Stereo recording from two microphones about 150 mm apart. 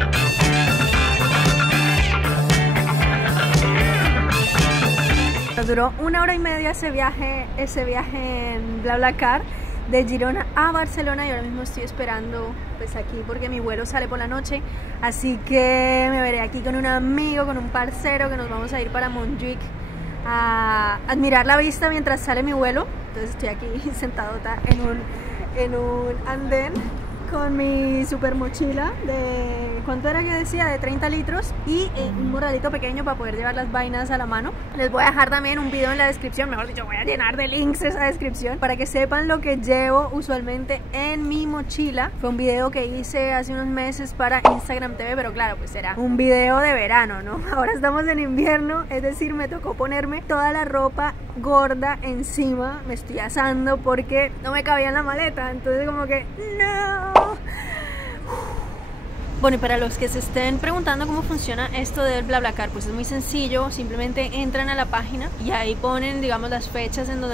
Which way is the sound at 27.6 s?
25° left (ahead or behind).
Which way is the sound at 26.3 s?
15° left (ahead or behind).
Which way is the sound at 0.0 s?
Centre (ahead or behind).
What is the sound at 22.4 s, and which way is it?
A woman's voice, 20° left (ahead or behind).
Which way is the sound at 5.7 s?
15° left (ahead or behind).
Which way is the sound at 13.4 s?
20° left (ahead or behind).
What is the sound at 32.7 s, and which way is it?
A woman's voice, 15° left (ahead or behind).